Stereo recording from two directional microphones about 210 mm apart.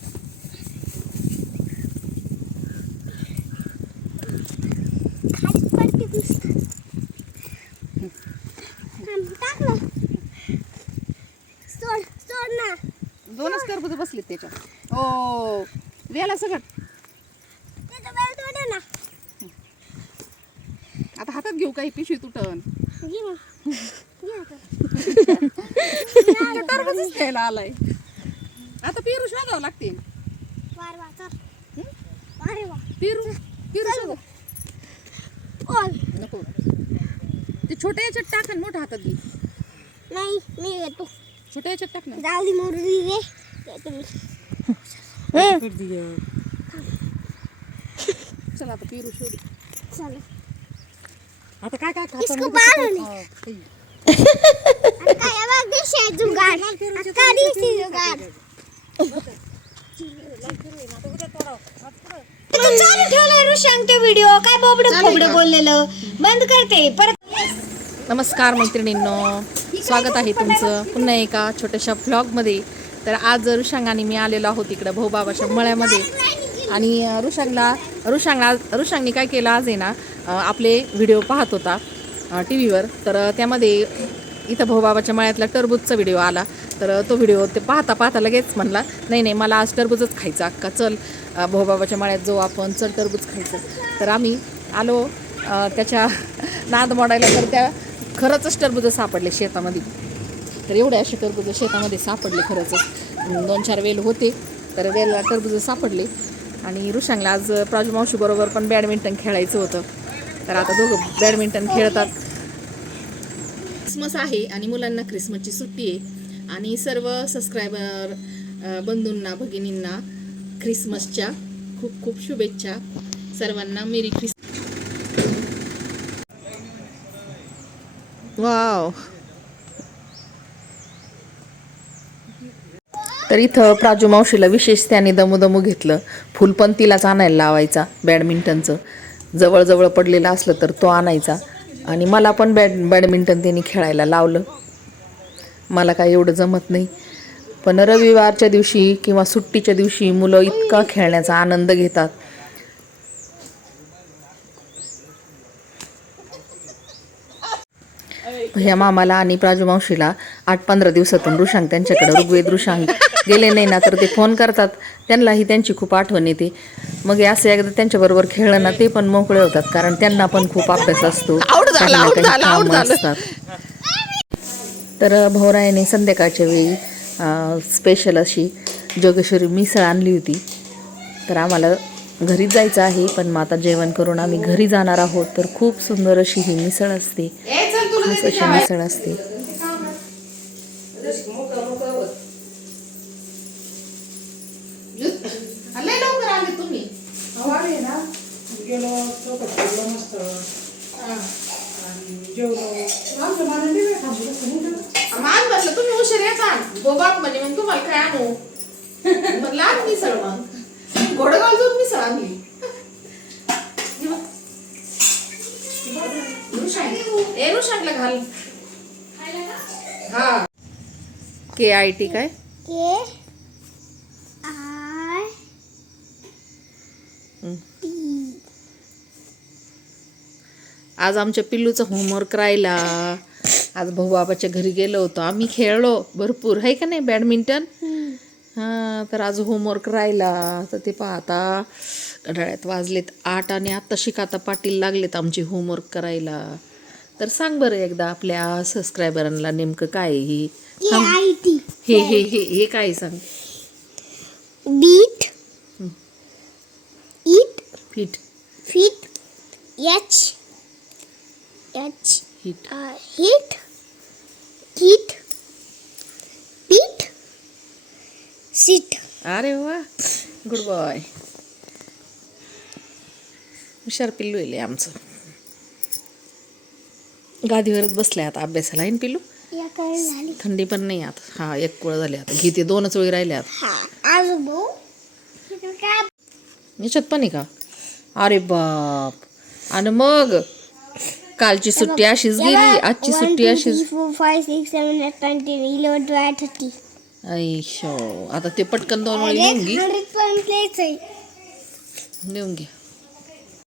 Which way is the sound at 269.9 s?
50° right (ahead or behind).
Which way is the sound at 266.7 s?
45° right (ahead or behind).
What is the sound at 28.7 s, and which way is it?
Speech, 35° left (ahead or behind).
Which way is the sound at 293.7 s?
50° right (ahead or behind).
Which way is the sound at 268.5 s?
40° right (ahead or behind).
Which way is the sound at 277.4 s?
Centre (ahead or behind).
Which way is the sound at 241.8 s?
Centre (ahead or behind).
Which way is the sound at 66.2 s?
30° left (ahead or behind).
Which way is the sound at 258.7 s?
20° right (ahead or behind).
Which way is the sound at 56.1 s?
5° right (ahead or behind).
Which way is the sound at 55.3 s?
10° right (ahead or behind).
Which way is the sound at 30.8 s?
5° right (ahead or behind).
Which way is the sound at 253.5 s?
35° right (ahead or behind).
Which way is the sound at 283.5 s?
30° right (ahead or behind).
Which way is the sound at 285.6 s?
35° right (ahead or behind).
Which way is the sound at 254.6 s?
35° right (ahead or behind).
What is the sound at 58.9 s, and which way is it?
Speech, 50° right (ahead or behind).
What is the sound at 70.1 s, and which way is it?
Speech, 5° right (ahead or behind).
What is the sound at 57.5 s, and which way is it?
Speech, centre (ahead or behind).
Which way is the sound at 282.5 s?
Centre (ahead or behind).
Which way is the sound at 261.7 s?
25° right (ahead or behind).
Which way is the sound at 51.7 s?
10° right (ahead or behind).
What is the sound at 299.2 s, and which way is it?
A woman's voice, 35° right (ahead or behind).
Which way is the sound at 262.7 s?
20° right (ahead or behind).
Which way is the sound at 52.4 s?
Centre (ahead or behind).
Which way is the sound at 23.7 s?
Centre (ahead or behind).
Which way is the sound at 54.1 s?
30° left (ahead or behind).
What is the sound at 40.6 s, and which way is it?
Speech, 20° right (ahead or behind).